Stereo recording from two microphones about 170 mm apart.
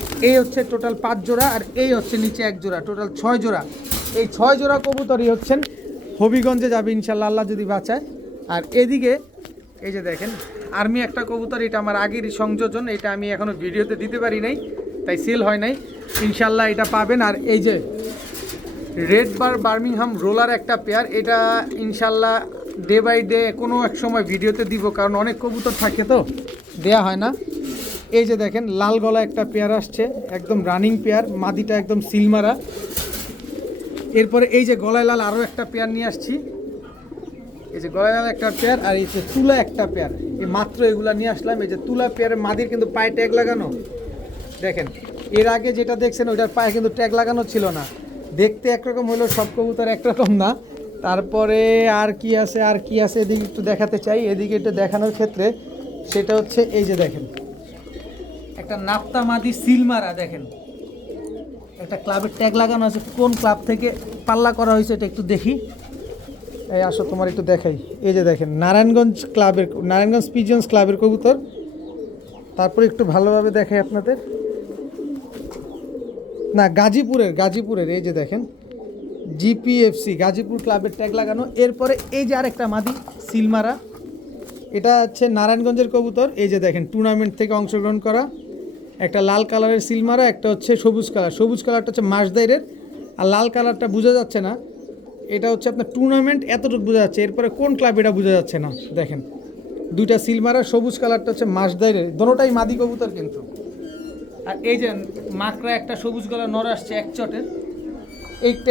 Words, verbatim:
এই হচ্ছে টোটাল পাঁচ জোড়া, আর এই হচ্ছে নিচে এক জোড়া, টোটাল ছয় জোড়া। এই ছয় জোড়া কবুতরই হচ্ছেন হবিগঞ্জে যাবে ইনশাল্লাহ, আল্লাহ যদি বাঁচায়। আর এদিকে এই যে দেখেন আর্মি একটা কবুতর, এটা আমার আগেরই সংযোজন, এটা আমি এখনও ভিডিওতে দিতে পারি নাই, তাই সেল হয় নাই, ইনশাল্লাহ এটা পাবেন। আর এই যে রেড বার বার্মিংহাম রোলার একটা পেয়ার, এটা ইনশাল্লাহ ডে বাই ডে কোনো এক সময় ভিডিওতে দিব, কারণ অনেক কবুতর থাকে তো দেয়া হয় না। এই যে দেখেন লাল গলা একটা পেয়ার আসছে, একদম রানিং পেয়ার, মাদিটা একদম সিলমারা। এরপরে এই যে গলায় লাল আরও একটা পেয়ার নিয়ে আসছি, এই যে গলায় লাল একটা পেয়ার, আর এই যে তুলা একটা পেয়ার, এই মাত্র এগুলা নিয়ে আসলাম। এই যে তুলা পেয়ারের মাদির কিন্তু পায়ে ট্যাগ লাগানো, দেখেন এর আগে যেটা দেখছেন ওইটার পায়ে কিন্তু ট্যাগ লাগানো ছিল না। দেখতে একরকম হলেও সব কবুতর একরকম না। তারপরে আর কি আছে আর কি আছে এদিকে একটু দেখাতে চাই, এদিকে একটু দেখানোর ক্ষেত্রে সেটা হচ্ছে এই যে দেখেন একটা নাপ্তা মাদি সিলমারা, দেখেন একটা ক্লাবের ট্যাগ লাগানো আছে, কোন ক্লাব থেকে পাল্লা করা হয়েছে এটা একটু দেখি। এই আসো তোমার একটু দেখাই, এই যে দেখেন নারায়ণগঞ্জ ক্লাবের, নারায়ণগঞ্জ পিজন্স ক্লাবের কবুতর। তারপরে একটু ভালোভাবে দেখাই আপনাদের, না গাজীপুরের, গাজীপুরের এই যে দেখেন জিপিএফসি গাজীপুর ক্লাবের ট্যাগ লাগানো। এরপরে এই যে আরেকটা মাদি সিলমারা, এটা হচ্ছে নারায়ণগঞ্জের কবুতর, এই যে দেখেন টুর্নামেন্ট থেকে অংশগ্রহণ করা, একটা লাল কালারের সিলমারা, একটা হচ্ছে সবুজ কালার। সবুজ কালারটা হচ্ছে মাসদাইরের, আর লাল কালারটা বোঝা যাচ্ছে না, এটা হচ্ছে আপনার টুর্নামেন্ট এতটুকু বোঝা যাচ্ছে, এরপরে কোন ক্লাব এটা বোঝা যাচ্ছে না। দেখেন দুইটা সিলমারা, সবুজ কালারটা হচ্ছে মাসদাইরের, দোনোটাই মাদি কবুতর কিন্তু। আর এই যে মাকড়া একটা সবুজ গলা নর আসছে এক চটের, এই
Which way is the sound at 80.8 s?
40° left (ahead or behind).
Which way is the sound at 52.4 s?
45° right (ahead or behind).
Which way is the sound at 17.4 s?
30° left (ahead or behind).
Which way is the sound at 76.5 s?
65° left (ahead or behind).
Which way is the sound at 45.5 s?
25° left (ahead or behind).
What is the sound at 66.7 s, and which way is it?
Speech, 25° left (ahead or behind).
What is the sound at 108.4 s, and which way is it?
Speech, 30° left (ahead or behind).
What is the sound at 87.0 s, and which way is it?
Speech, 40° left (ahead or behind).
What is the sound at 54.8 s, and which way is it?
Speech, 15° right (ahead or behind).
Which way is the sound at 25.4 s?
25° left (ahead or behind).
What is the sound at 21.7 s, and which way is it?
Speech, 20° left (ahead or behind).